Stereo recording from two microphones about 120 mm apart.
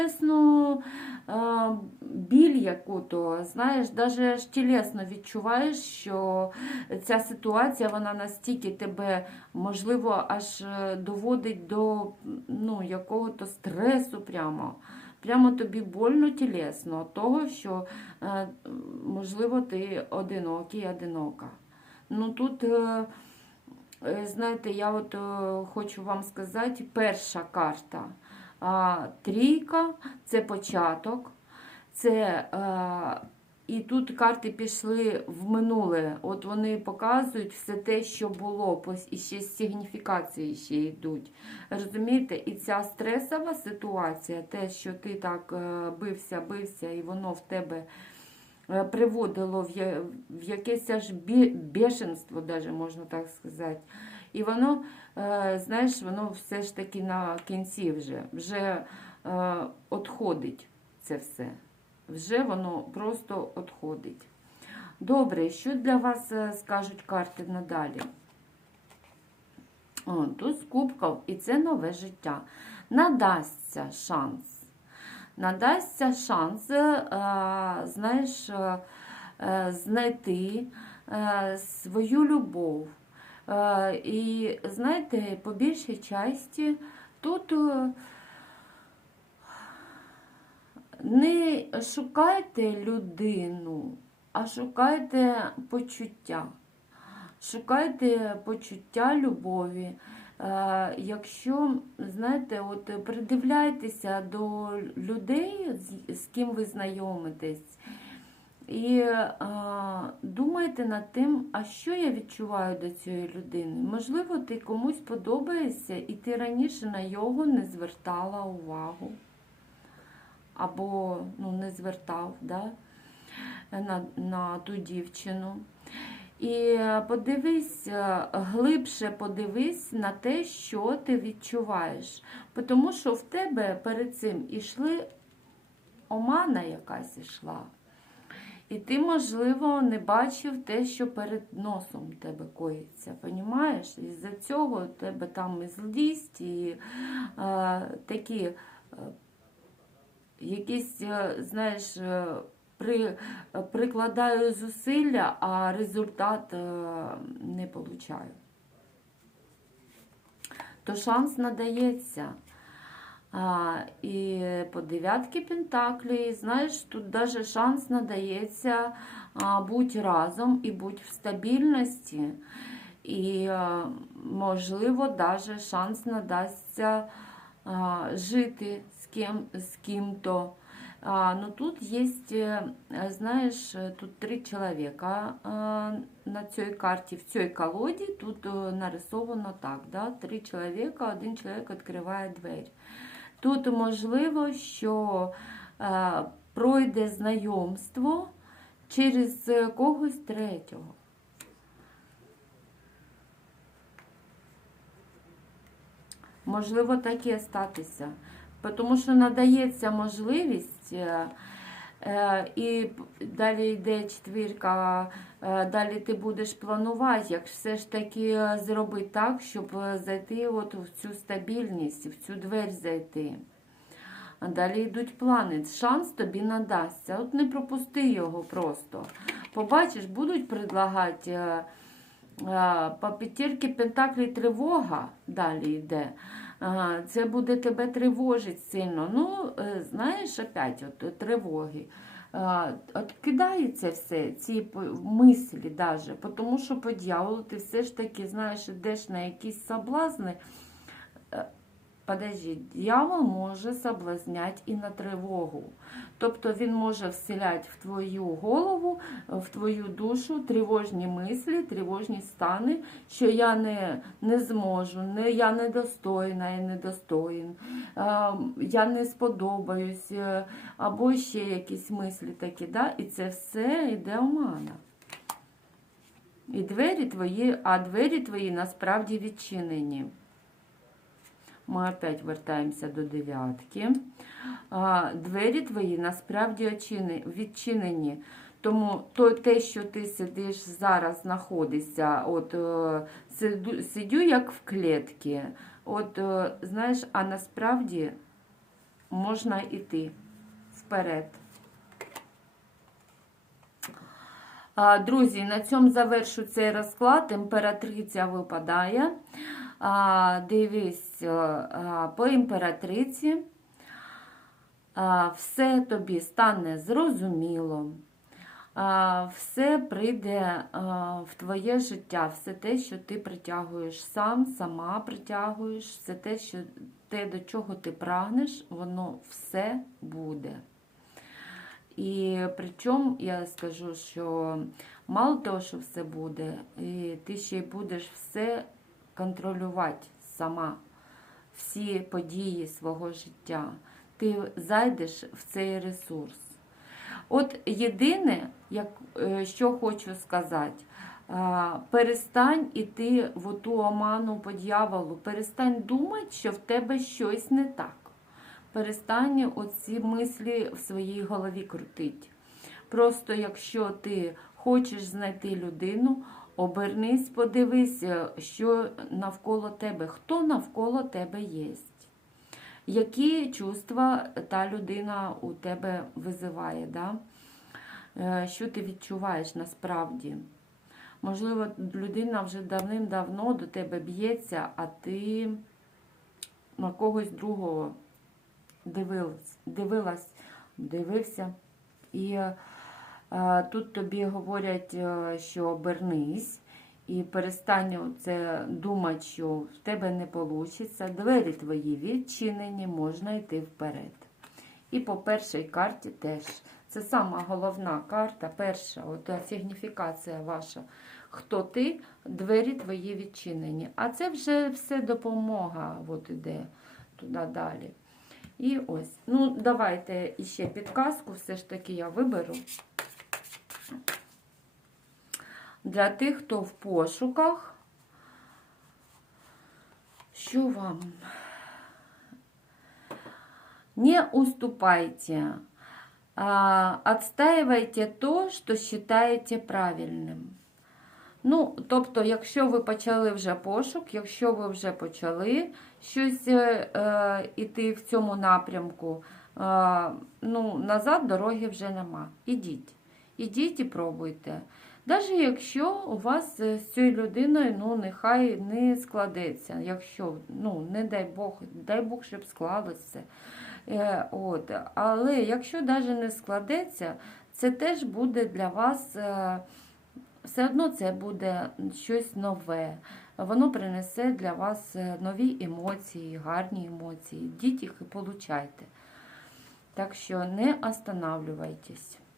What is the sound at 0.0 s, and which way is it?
A woman's voice, 15° left (ahead or behind).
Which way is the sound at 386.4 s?
15° left (ahead or behind).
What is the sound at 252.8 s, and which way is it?
A woman's voice, 15° left (ahead or behind).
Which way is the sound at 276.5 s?
15° left (ahead or behind).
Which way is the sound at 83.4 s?
15° left (ahead or behind).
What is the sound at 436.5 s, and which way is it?
Speech, 10° left (ahead or behind).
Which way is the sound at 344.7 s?
15° left (ahead or behind).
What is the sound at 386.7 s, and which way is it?
Speech, 15° left (ahead or behind).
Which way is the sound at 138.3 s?
10° left (ahead or behind).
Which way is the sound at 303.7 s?
15° left (ahead or behind).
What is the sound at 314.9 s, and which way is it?
A woman's voice, 15° left (ahead or behind).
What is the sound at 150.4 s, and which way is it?
Speech, 15° left (ahead or behind).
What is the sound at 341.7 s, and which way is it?
A woman's voice, 15° left (ahead or behind).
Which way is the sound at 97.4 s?
15° left (ahead or behind).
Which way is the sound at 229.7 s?
15° left (ahead or behind).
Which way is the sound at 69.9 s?
15° left (ahead or behind).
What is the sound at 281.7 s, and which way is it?
Speech, 15° left (ahead or behind).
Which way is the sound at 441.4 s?
10° left (ahead or behind).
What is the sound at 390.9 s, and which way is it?
A woman's voice, 20° left (ahead or behind).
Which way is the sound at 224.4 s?
15° left (ahead or behind).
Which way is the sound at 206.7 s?
15° left (ahead or behind).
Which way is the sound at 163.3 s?
15° left (ahead or behind).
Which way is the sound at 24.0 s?
15° left (ahead or behind).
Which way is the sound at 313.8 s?
15° left (ahead or behind).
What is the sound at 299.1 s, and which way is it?
Speech, 20° left (ahead or behind).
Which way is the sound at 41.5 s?
10° left (ahead or behind).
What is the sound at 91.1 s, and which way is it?
Speech, 20° left (ahead or behind).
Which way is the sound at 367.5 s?
15° left (ahead or behind).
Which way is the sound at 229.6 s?
15° left (ahead or behind).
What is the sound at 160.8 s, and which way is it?
Speech, 15° left (ahead or behind).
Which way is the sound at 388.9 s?
20° left (ahead or behind).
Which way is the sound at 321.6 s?
15° left (ahead or behind).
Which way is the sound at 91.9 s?
20° left (ahead or behind).